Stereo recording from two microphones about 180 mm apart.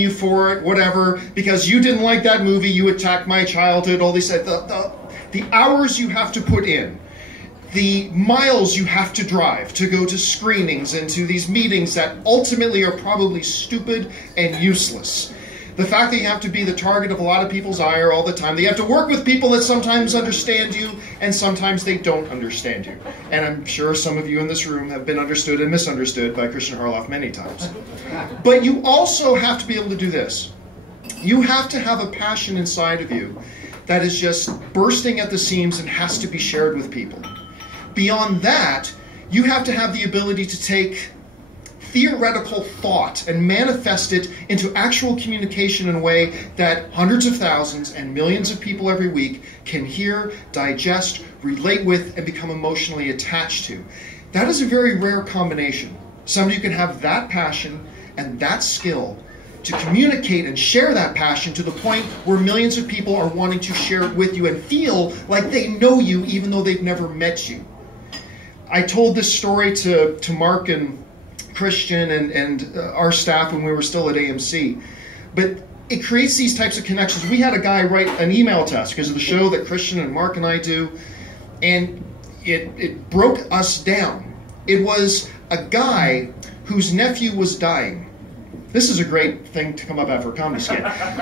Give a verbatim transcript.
you for it, whatever, because you didn't like that movie, you attacked my childhood, all these, the, the, the hours you have to put in, the miles you have to drive to go to screenings and to these meetings that ultimately are probably stupid and useless. The fact that you have to be the target of a lot of people's ire all the time, that you have to work with people that sometimes understand you and sometimes they don't understand you. And I'm sure some of you in this room have been understood and misunderstood by Christian Harloff many times. But you also have to be able to do this. You have to have a passion inside of you that is just bursting at the seams and has to be shared with people. Beyond that, you have to have the ability to take theoretical thought and manifest it into actual communication in a way that hundreds of thousands and millions of people every week can hear, digest, relate with, and become emotionally attached to. That is a very rare combination. Somebody who can have that passion and that skill to communicate and share that passion to the point where millions of people are wanting to share it with you and feel like they know you even though they've never met you. I told this story to, to Mark and Christian and, and uh, our staff when we were still at A M C. But it creates these types of connections. We had a guy write an email to us because of the show that Christian and Mark and I do, and it, it broke us down. It was a guy whose nephew was dying. This is a great thing to come up after a comedy skit.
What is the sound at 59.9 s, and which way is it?
Speech, 50° left (ahead or behind).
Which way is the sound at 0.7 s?
45° left (ahead or behind).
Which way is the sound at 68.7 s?
50° left (ahead or behind).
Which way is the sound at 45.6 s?
50° left (ahead or behind).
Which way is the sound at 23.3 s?
50° left (ahead or behind).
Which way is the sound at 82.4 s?
50° left (ahead or behind).